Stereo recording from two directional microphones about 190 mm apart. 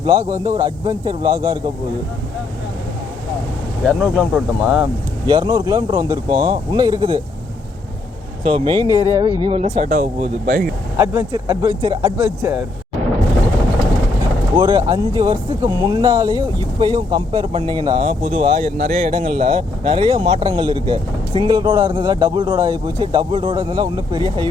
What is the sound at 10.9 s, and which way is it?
Speech, 15° right (ahead or behind).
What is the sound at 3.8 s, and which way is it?
Speech, centre (ahead or behind).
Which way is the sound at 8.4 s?
25° right (ahead or behind).